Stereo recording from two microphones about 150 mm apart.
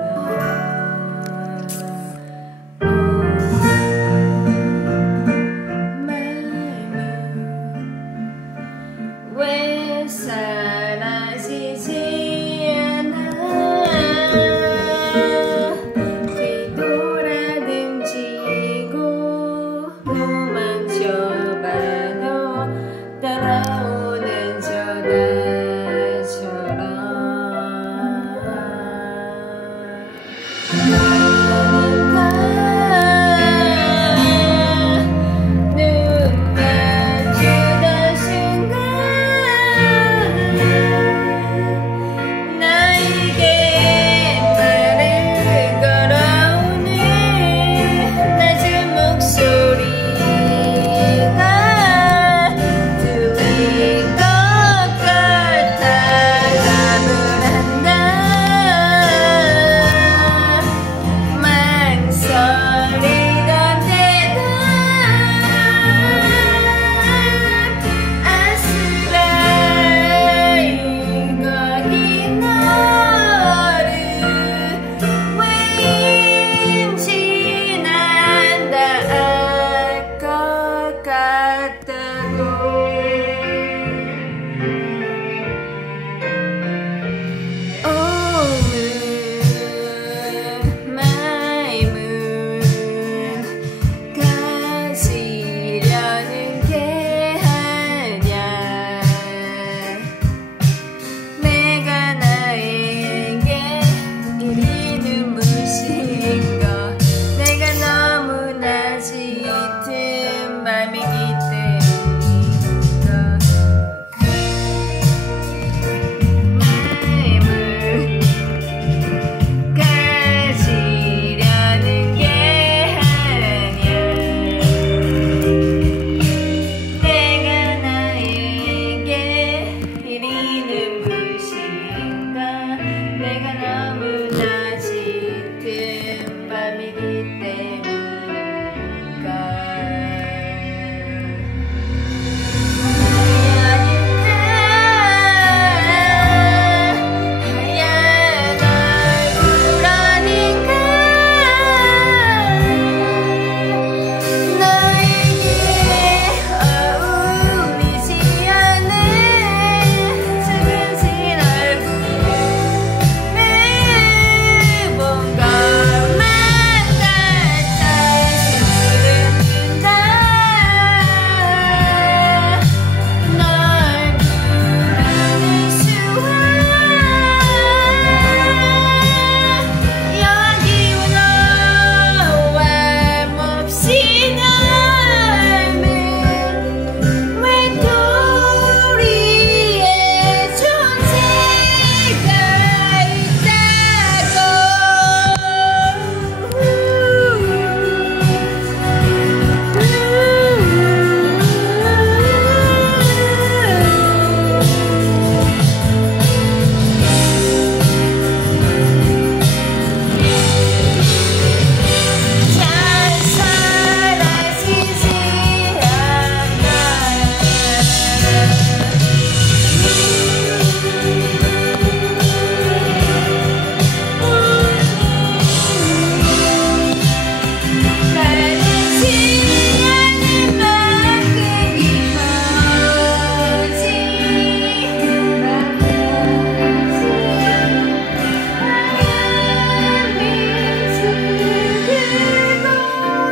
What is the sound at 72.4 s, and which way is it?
Music, 10° right (ahead or behind).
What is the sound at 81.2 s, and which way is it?
Music, centre (ahead or behind).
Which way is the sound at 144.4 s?
Centre (ahead or behind).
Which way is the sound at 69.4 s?
5° left (ahead or behind).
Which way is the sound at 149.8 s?
Centre (ahead or behind).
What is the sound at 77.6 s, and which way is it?
Music, 10° left (ahead or behind).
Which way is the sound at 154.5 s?
20° right (ahead or behind).